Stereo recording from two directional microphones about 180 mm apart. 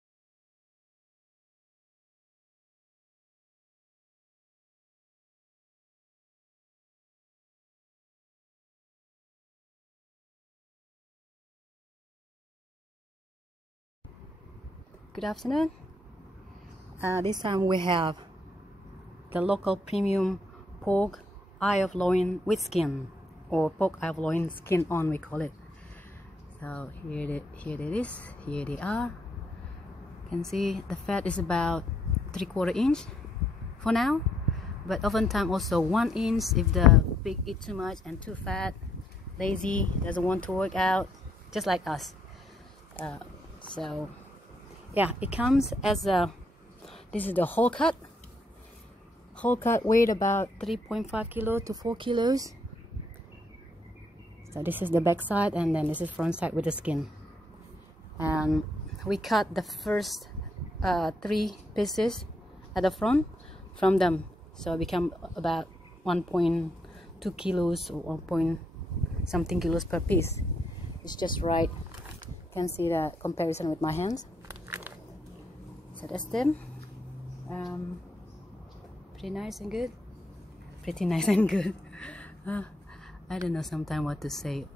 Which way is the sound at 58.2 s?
5° right (ahead or behind).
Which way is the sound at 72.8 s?
10° left (ahead or behind).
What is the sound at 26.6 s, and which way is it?
Speech, 5° left (ahead or behind).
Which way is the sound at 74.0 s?
40° left (ahead or behind).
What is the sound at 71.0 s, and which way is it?
Speech, 25° left (ahead or behind).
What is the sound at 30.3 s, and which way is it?
Speech, centre (ahead or behind).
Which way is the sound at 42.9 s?
5° left (ahead or behind).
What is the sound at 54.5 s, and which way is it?
A woman's voice, 10° right (ahead or behind).